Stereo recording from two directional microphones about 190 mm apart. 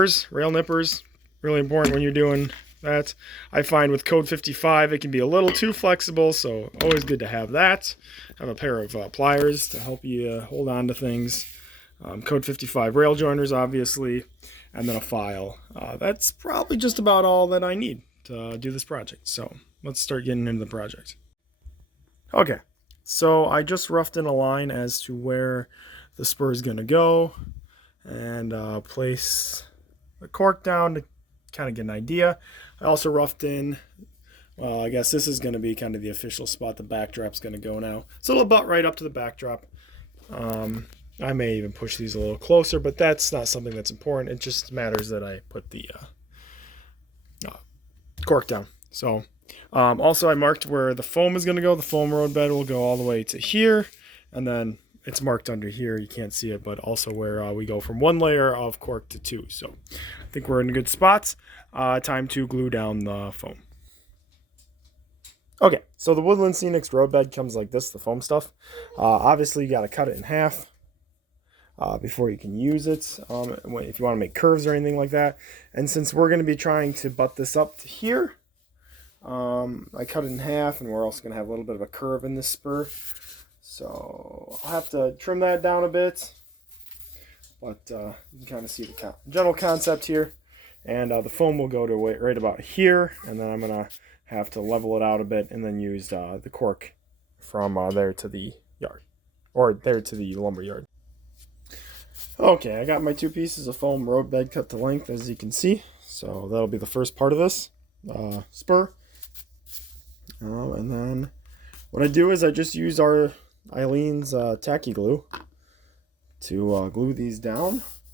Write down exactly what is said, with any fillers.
rail nippers, really important when you're doing that. I find with code fifty-five it can be a little too flexible, so always good to have that. Have a pair of uh, pliers to help you uh, hold on to things. Um, code fifty-five rail joiners, obviously, and then a file. Uh, that's probably just about all that I need to uh, do this project. So let's start getting into the project. Okay, so I just roughed in a line as to where the spur is going to go, and uh, place the cork down to kind of get an idea. I also roughed in, well, I guess this is going to be kind of the official spot the backdrop's going to go now. So it'll butt right up to the backdrop. Um, I may even push these a little closer, but that's not something that's important. It just matters that I put the uh, uh, cork down. So um, also I marked where the foam is going to go. The foam road bed will go all the way to here, and then it's marked under here. You can't see it, but also where uh, we go from one layer of cork to two. So I think we're in good spots. Uh, time to glue down the foam. Okay, so the Woodland Scenics road bed comes like this, the foam stuff. Uh, obviously, you got to cut it in half uh, before you can use it, um, if you want to make curves or anything like that. And since we're going to be trying to butt this up to here, um, I cut it in half, and we're also going to have a little bit of a curve in this spur. So I'll have to trim that down a bit, but uh, you can kind of see the con general concept here. And uh, the foam will go to right about here, and then I'm going to have to level it out a bit and then use uh, the cork from uh, there to the yard, or there to the lumber yard. Okay, I got my two pieces of foam road bed cut to length, as you can see. So that'll be the first part of this uh, spur. Uh, and then what I do is I just use our Eileen's uh, tacky glue to uh, glue these down.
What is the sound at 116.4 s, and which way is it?
Speech, 40° right (ahead or behind).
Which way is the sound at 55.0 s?
15° left (ahead or behind).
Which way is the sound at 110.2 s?
45° right (ahead or behind).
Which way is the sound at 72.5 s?
25° right (ahead or behind).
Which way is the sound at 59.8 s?
20° left (ahead or behind).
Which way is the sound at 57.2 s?
25° left (ahead or behind).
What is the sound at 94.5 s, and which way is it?
Speech, 40° right (ahead or behind).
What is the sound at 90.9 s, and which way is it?
Speech, 45° right (ahead or behind).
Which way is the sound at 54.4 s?
25° left (ahead or behind).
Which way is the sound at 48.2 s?
30° left (ahead or behind).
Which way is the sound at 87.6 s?
45° right (ahead or behind).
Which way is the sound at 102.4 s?
45° right (ahead or behind).